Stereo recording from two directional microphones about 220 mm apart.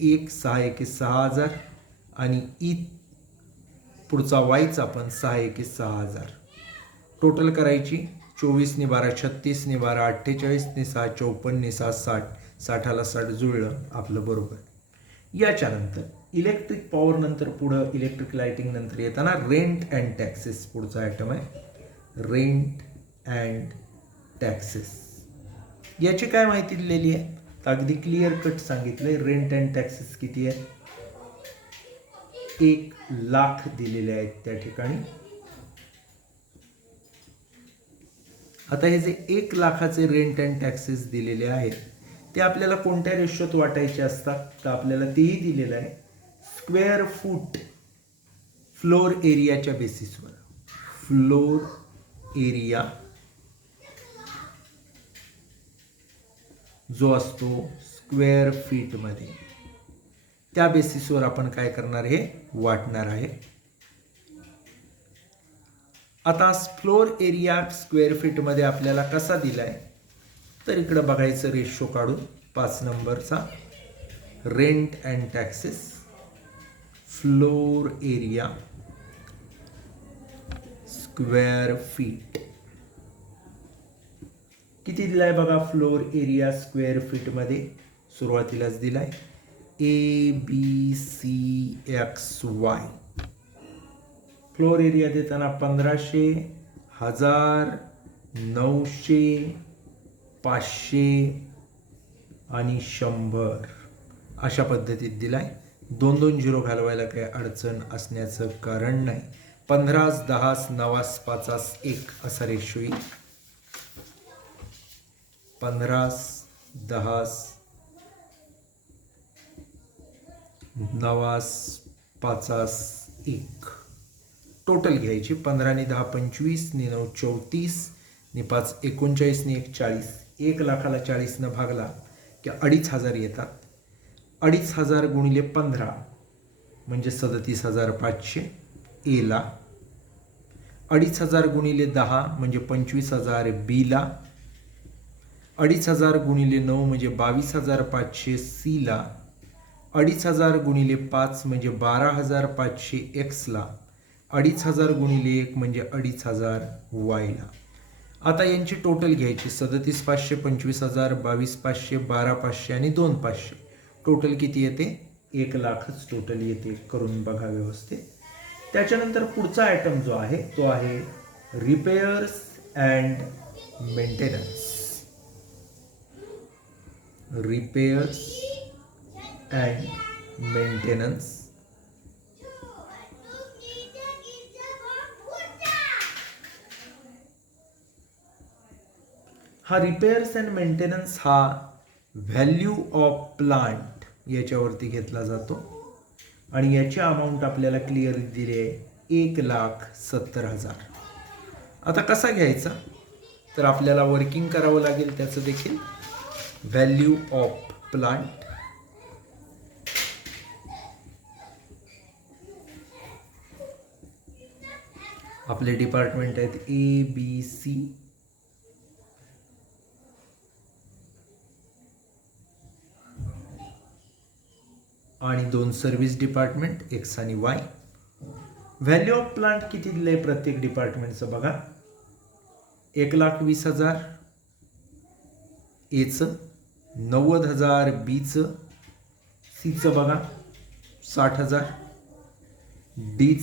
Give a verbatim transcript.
एक सहा एके सहा हजार आणि ई पुढचा वायचा पण सहा एके सहा हजार. टोटल करायची. चोवीसने बारा छत्तीसने बारा अठ्ठेचाळीसने सहा चौपन्नने सहा साठ. साठाला साठ जुळलं आपलं बरोबर. याच्यानंतर इलेक्ट्रिक पॉवर नंतर पुढं इलेक्ट्रिक लाइटिंग नंतर येताना रेंट अँड टॅक्सेस पुढचा आयटम आहे. रेंट अँड टॅक्सेस याची काय माहिती दिलेली आहे तर अगदी क्लिअर कट सांगितलंय. रेंट अँड टॅक्सेस किती आहे एक लाख दिलेले आहेत त्या ठिकाणी. आता हे जे एक लाखाचे रेंट अँड टॅक्सेस दिलेले आहेत ते आपल्याला कोणत्या रेशोत वाटायचे असतात तर आपल्याला तेही दिलेलं आहे स्क्वेअर फूट फ्लोर एरियाच्या बेसिसवर. फ्लोर एरिया जो असतो स्क्वेअर फीट मध्ये त्या बेसिसवर आपण काय करणार हे वाटणार आहे. आता फ्लोर एरिया स्क्वेअर फीट मध्ये आपल्याला कसा दिलाय तर इकडे बघायचं रेशो काढून पाच नंबरचा. Rent and taxes floor area square feet किती दिलाय बघा. फ्लोर एरिया स्क्वेअर फीट मध्ये सुरुवातीलाच दिलाय A B C x Y. Floor area देताना पंधराशे हजार नऊशे पाचशे आणि शंभर अशा पद्धतीत दिलाय. दोन दोन झिरो घालवायला काही अडचण असण्याचं कारण नाही. पंधरास दहास नवास पाचास एक असा रेशो येईल. पंधरास दहास नवास पाचास एक टोटल घ्यायची. पंधराने दहा पंचवीस ने नऊ चौतीस ने पाच एकोणचाळीस ने एक चाळीस. एक लाखाला चाळीसनं भागला की अडीच हजार येतात. अडीच हजार गुणिले पंधरा म्हणजे सदतीस हजार पाचशे एला. अडीच हजार गुणिले दहा म्हणजे पंचवीस हजार बीला. अडीच हजार गुणिले नऊ म्हणजे बावीस हजार पाचशे सीला. अडीच हजार गुणिले पाच म्हणजे बारा हजार पाचशे एक्सला. अडीच हजार गुणिले एक म्हणजे अडीच हजार वायला. आता यांची टोटल घ्यायची. सदतीस पाचशे पंचवीस हजार बावीस पाचशे बारा पाचशे आणि दोन पाचशे टोटल किती येते एक लाखच टोटल येते. करून बघा व्यवस्थित. त्याच्यानंतर पुढचा आयटम जो आहे तो आहे repairs and maintenance. Repairs and maintenance हा रिपेअर्स अँड मेंटेनन्स हा व्हॅल्यू ऑफ प्लांट याच्यावरती घेतला जातो आणि याची अमाऊंट आपल्याला क्लिअर दिली आहे एक लाख सत्तर हजार. आता कसा घ्यायचा तर आपल्याला वर्किंग करावं लागेल त्याचं देखील. व्हॅल्यू ऑफ प्लांट आपले डिपार्टमेंट आहेत ए बी सी. आणि दोन सर्व्हिस डिपार्टमेंट एक्स आणि वाय. व्हॅल्यू ऑफ प्लांट किती दिलंय प्रत्येक डिपार्टमेंटचं बघा. एक लाख वीस हजार एचं, नव्वद हजार बीचं, सीचं बघा साठ हजार, डी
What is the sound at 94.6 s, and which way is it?
A man's voice, 55° right (ahead or behind).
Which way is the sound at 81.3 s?
55° right (ahead or behind).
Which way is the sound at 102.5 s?
55° right (ahead or behind).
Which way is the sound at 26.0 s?
55° right (ahead or behind).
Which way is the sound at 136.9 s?
55° right (ahead or behind).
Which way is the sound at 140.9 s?
55° right (ahead or behind).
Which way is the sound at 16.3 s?
55° right (ahead or behind).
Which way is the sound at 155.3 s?
55° right (ahead or behind).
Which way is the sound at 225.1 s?
55° right (ahead or behind).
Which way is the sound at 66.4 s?
55° right (ahead or behind).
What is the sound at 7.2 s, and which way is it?
Speech, 55° right (ahead or behind).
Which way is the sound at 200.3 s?
60° right (ahead or behind).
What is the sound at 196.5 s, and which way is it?
Speech, 55° right (ahead or behind).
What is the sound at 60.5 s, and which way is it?
Speech, 55° right (ahead or behind).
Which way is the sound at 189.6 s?
55° right (ahead or behind).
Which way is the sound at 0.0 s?
55° right (ahead or behind).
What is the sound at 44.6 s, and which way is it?
Speech, 55° right (ahead or behind).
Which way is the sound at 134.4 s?
55° right (ahead or behind).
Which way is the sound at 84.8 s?
55° right (ahead or behind).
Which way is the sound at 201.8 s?
55° right (ahead or behind).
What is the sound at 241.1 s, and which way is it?
Speech, 60° right (ahead or behind).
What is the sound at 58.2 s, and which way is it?
Speech, 55° right (ahead or behind).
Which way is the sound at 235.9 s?
55° right (ahead or behind).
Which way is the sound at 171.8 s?
55° right (ahead or behind).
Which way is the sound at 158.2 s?
55° right (ahead or behind).